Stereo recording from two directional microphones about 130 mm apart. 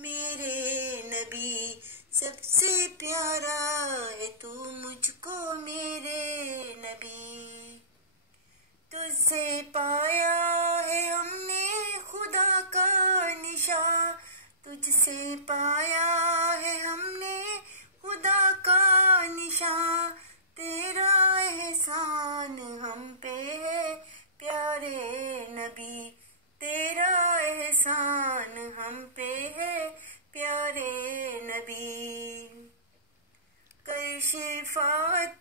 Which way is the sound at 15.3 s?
60° right (ahead or behind).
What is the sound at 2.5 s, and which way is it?
Child singing, 20° right (ahead or behind).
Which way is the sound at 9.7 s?
60° right (ahead or behind).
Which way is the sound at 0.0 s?
15° right (ahead or behind).